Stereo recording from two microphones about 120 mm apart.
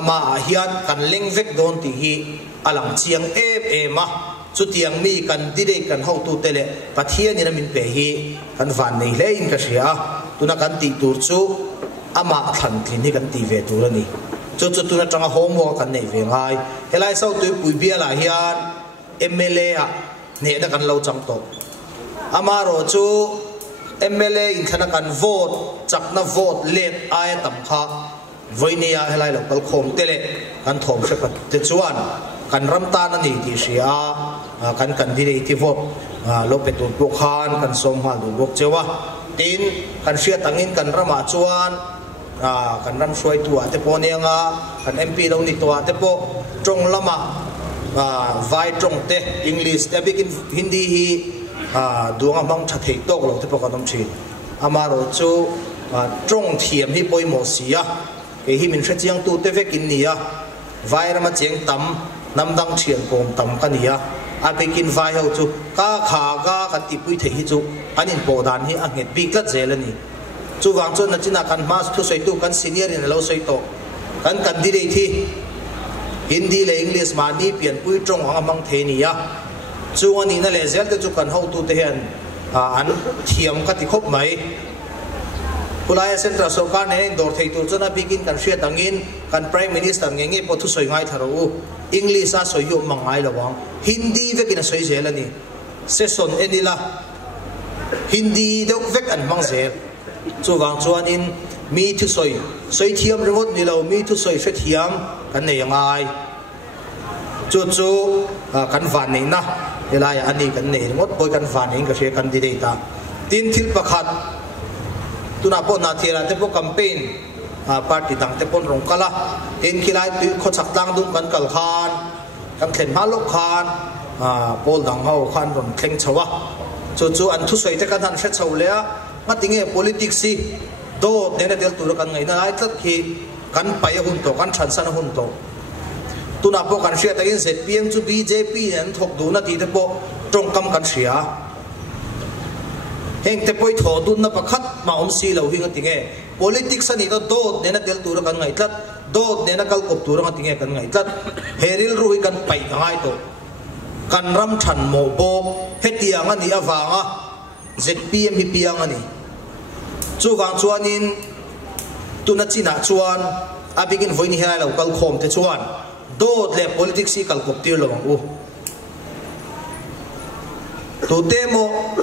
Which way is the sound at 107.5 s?
20° right (ahead or behind).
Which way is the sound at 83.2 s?
20° right (ahead or behind).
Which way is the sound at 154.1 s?
20° right (ahead or behind).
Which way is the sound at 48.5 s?
20° right (ahead or behind).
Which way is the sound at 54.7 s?
20° right (ahead or behind).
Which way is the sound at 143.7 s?
20° right (ahead or behind).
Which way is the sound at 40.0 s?
20° right (ahead or behind).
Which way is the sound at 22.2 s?
20° right (ahead or behind).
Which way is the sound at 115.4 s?
20° right (ahead or behind).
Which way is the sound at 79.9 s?
20° right (ahead or behind).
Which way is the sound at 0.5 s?
20° right (ahead or behind).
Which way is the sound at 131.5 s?
20° right (ahead or behind).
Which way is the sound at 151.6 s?
20° right (ahead or behind).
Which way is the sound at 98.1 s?
20° right (ahead or behind).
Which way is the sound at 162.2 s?
20° right (ahead or behind).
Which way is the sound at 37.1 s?
20° right (ahead or behind).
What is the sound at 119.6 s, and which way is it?
A man's voice, 20° right (ahead or behind).